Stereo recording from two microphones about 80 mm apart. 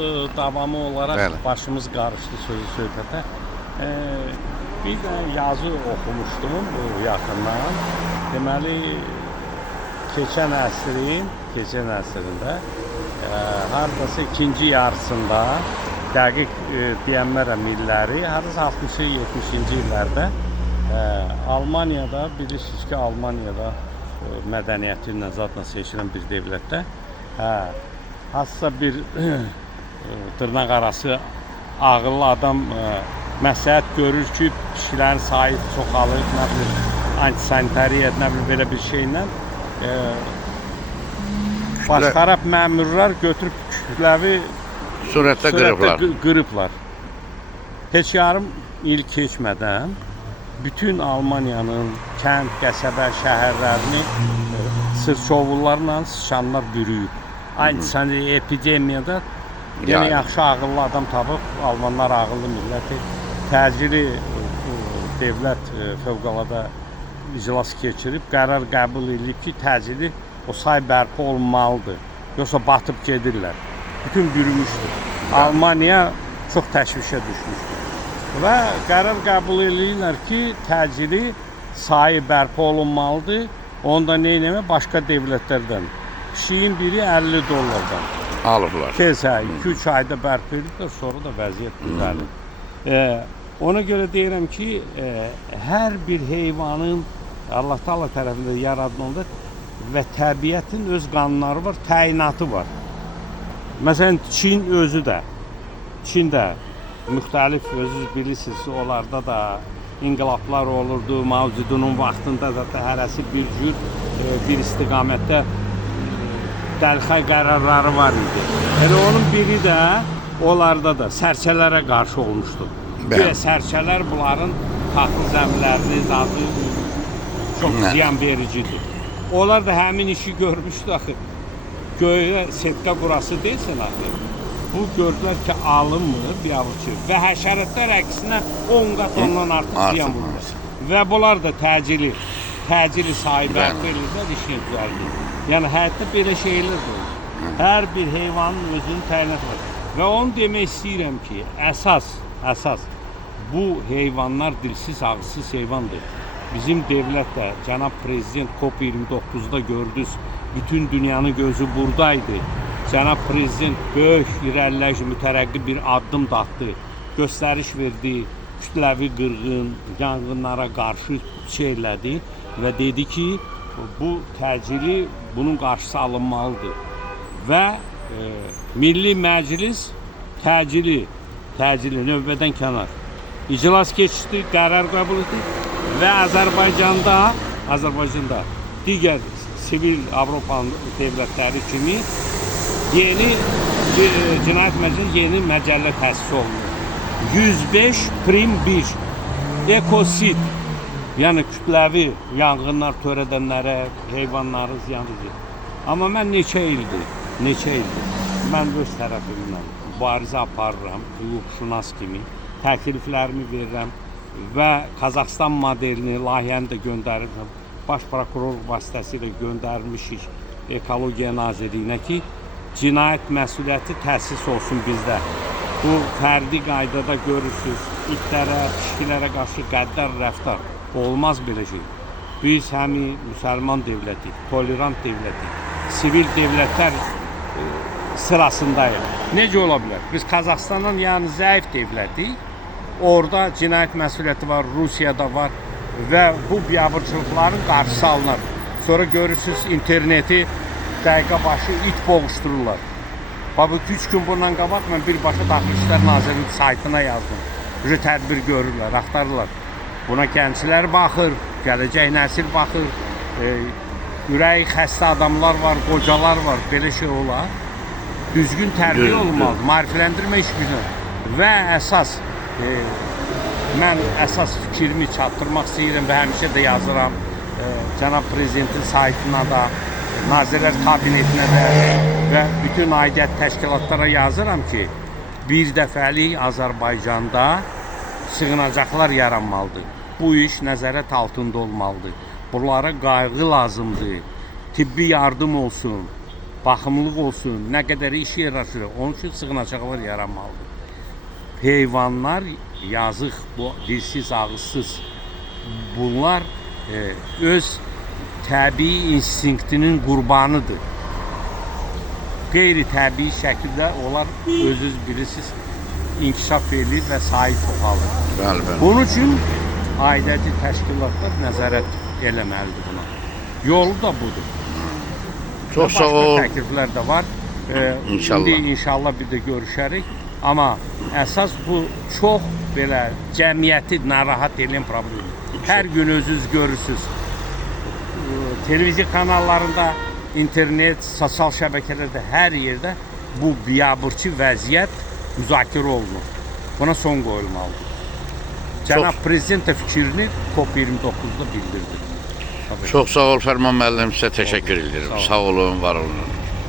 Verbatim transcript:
Davamı olarak Bəli. başımız qarışdı sözü söhbətə. Ee, bir də yazı oxumuşdum bu yaxından. Deməli, keçən əsrin, keçən əsrində e, haradasa ikinci yarısında dəqiq e, deyənmərəm illəri, haradasa altmış yetmişinci illərdə e, Almaniyada, bilirsiniz ki, Almaniyada e, mədəniyyəti ilə zatla seçilən bir devlətdə hə, hassasa bir dırnaq arası ağıllı adam e, məsləhət görür ki, kişilərin sayı çoxalır, nə bilir, antisanitariya, nə bilir, belə bir şeylə e, başqarab məmurlar götürüb kütləvi surətdə qırıblar. qırıblar. Heç yarım il keçmədən bütün Almaniyanın kənd, qəsəbə, şəhərlərini e, sırçovullarla sıçanlar bürüyüb. Antisanitariya epidemiyada yəni yaxşı ağıllı adam tapıb, Almanlar ağıllı milləti, təcili devlət fövqəladə iclas keçirib, qərar qəbul edib ki, təcili o say bərpa olmalıdır. Yoxsa batıb gedirlər. Bütün bürümüşdür. Almaniya çox təşvişə düşmüşdür. Və qərar qəbul edirlər ki, təcili sayı bərpa olunmalıdır. Onda nə eləmə? Başqa devlətlərdən. Pişiyin biri əlli dollardan. Alıblar. Tez hə, iki üç ayda bərpa ediblər, sonra da vəziyyət düzəlir. E, ona görə deyirəm ki, e, hər bir heyvanın Allah Taala tərəfindən yaradılanda və təbiətin öz qanunları var, təyinatı var. Məsələn, Çin özü də, Çində müxtəlif, özünüz bilirsiniz, onlarda da inqilablar olurdu, Mao Zedong'un vaxtında da hərəsi bir cür, e, bir istiqamətdə dəlxəy qərarları var idi. Yəni onun biri də onlarda da sərçələrə qarşı olmuşdu. Bəli. Sərçələr bunların taxıl zəmilərini, zatı çox ziyan vericidir. Onlar da həmin işi görmüşdü axı. Göyə setka qurası deyilsən axı. Bu gördülər ki, alınmır, biabırçı. Və həşəratlar əksinə on qat ondan artıq ziyan vurur. Və bunlar da təcili, təcili sahib bərpa edirlər, işin düzəldir. Yəni həyatda belə şeylər də olur. Hər bir heyvanın özünün təyinatı var. Və onu demək istəyirəm ki, əsas, əsas bu heyvanlar dilsiz, ağızsız heyvandır. Bizim devlət də, cənab prezident COP iyirmi doqquzda gördünüz, bütün dünyanın gözü buradaydı. Cənab prezident böyük, irəliləyici, mütərəqqi bir addım da atdı. Göstəriş verdi, kütləvi qırğın, yanğınlara qarşı şey elədi və dedi ki, bu təcili bunun qarşısı alınmalıdır və e, Milli Məclis təcili, təcili növbədən kənar. İclas keçdi, qərar qəbul etdi və Azərbaycanda, Azərbaycanda digər sivil Avropanın dövlətləri kimi yeni Cinayət Məcəlləsində yeni məcəllə təsis olunur. yüz beş prim bir ekosid, yəni kütləvi yanğınlar törədənlərə, heyvanları ziyan edir. Amma mən neçə ildir, neçə ildir mən öz tərəfimdən mübarizə aparıram, hüquqşünas kimi təkliflərimi verirəm və Qazaxıstan modelini, layihəni də göndərirəm. Baş prokuror vasitəsilə göndərmişik Ekologiya Nazirliyinə ki, cinayət məsuliyyəti təsis olsun bizdə. Bu fərdi qaydada görürsünüz, itlərə, pişkilərə qarşı qəddar rəftar. Olmaz belə şey. Biz həmi müsəlman devlətik, tolerant devlətik, sivil devlətlər e, sırasındayıq. Necə ola bilər? Biz Qazaxıstandan yəni zəif devlətik, orada cinayət məsuliyyəti var, Rusiyada var və bu biabırçılıqların qarşısı alınır. Sonra görürsünüz interneti dəqiqə başı it boğuşdururlar. Babuki üç gün bundan qabaq mən birbaşa Daxili İşlər Nazirliyinin saytına yazdım. Üzə tədbir görürlər, axtarırlar. Buna gənclər baxır, gələcək nəsil baxır, e, ürəyi xəstə adamlar var, qocalar var, belə şey olar. Düzgün tərbiyə olmalı, marifləndirmə işbirliyi və əsas e, mən əsas fikrimi çatdırmaq istəyirəm və həmişə də yazıram e, Cənab Prezidentin saytına da, Nazirlər Kabinetinə də və bütün aidiyyət təşkilatlara yazıram ki, bir dəfəlik Azərbaycanda sığınacaqlar yaranmalıdır. Bu iş nəzarət altında olmalıdır. Bunlara qayğı lazımdır. Tibbi yardım olsun, baxımlıq olsun, nə qədər iş yaraşır, onun üçün sığınacaqlar yaranmalıdır. Heyvanlar yazıq, bu dilsiz, ağızsız, bunlar e, öz təbii instinktinin qurbanıdır. Qeyri-təbii şəkildə onlar özünüz bilirsiniz, inkişaf edir və sahib çoxalır. Bəli, bəli. Bunun üçün aidiyyəti təşkilatlar nəzarət eləməlidir buna. Yolu da budur. Çox sağ ol. Başqa təkliflər də var. Ee, İnşallah. İndi inşallah bir də görüşərik. Amma əsas bu çox belə cəmiyyəti narahat edən problem. Hər gün özünüz görürsünüz. Televiziya kanallarında, internet, sosial şəbəkələrdə, hər yerdə bu biabırçı vəziyyət müzakirə olunur. Buna son qoyulmalıdır. Cənab Prezident də fikrini COP iyirmi doqquzda bildirdi. Çox sağ ol Fərman müəllim, sizə təşəkkür edirəm. Sağ olun, var olun.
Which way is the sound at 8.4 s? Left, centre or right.
Left.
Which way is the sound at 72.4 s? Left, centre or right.
Left.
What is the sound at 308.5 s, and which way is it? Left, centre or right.
Speech, left.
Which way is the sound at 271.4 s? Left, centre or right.
Left.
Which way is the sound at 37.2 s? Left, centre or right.
Left.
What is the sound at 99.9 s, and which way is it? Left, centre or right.
Speech, left.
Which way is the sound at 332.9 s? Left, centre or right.
Left.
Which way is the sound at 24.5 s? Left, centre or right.
Left.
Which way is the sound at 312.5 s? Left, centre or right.
Left.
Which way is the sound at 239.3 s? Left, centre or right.
Left.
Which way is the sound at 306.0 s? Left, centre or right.
Left.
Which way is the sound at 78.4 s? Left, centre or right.
Left.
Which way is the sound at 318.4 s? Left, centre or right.
Left.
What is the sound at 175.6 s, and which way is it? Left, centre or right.
Speech, left.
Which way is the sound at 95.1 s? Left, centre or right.
Left.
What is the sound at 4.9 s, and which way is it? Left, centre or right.
Speech, left.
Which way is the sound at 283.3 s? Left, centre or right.
Left.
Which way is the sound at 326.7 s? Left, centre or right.
Left.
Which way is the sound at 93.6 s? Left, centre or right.
Left.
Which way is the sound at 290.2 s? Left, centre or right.
Left.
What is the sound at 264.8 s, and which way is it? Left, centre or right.
Speech, left.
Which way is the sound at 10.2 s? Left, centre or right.
Left.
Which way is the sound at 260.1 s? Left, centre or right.
Left.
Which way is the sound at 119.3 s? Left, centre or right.
Left.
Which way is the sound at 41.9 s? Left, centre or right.
Left.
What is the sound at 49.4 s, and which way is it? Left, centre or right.
Speech, left.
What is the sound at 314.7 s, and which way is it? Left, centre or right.
Speech, left.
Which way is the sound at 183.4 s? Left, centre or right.
Left.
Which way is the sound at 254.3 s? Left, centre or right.
Left.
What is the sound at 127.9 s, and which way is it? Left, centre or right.
Speech, left.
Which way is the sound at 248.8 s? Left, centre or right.
Left.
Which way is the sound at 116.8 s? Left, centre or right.
Left.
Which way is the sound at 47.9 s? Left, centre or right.
Left.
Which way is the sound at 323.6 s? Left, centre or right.
Left.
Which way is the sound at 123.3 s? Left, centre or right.
Left.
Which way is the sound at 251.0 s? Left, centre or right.
Left.